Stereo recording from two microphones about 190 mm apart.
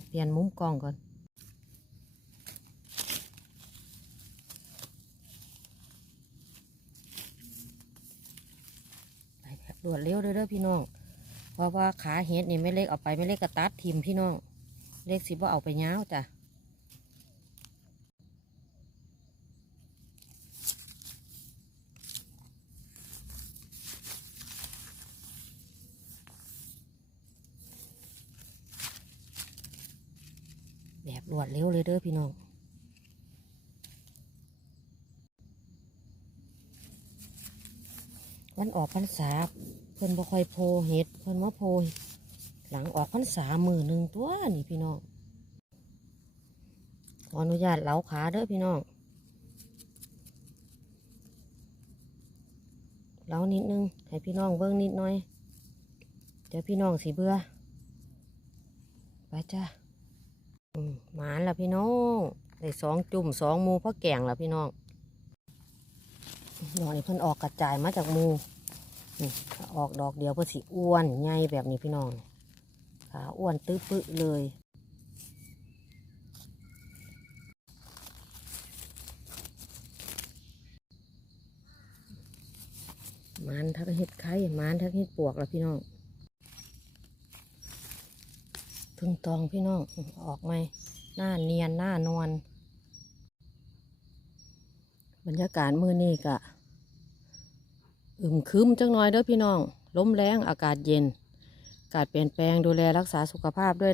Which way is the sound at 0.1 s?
10° left (ahead or behind).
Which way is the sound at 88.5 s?
Centre (ahead or behind).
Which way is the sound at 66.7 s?
15° left (ahead or behind).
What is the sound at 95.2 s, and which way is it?
Speech, 10° left (ahead or behind).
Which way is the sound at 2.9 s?
35° right (ahead or behind).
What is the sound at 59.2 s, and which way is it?
Speech, 5° right (ahead or behind).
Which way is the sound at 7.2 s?
40° right (ahead or behind).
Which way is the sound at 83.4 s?
10° left (ahead or behind).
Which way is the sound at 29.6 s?
45° right (ahead or behind).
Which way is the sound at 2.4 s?
55° right (ahead or behind).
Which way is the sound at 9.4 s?
55° right (ahead or behind).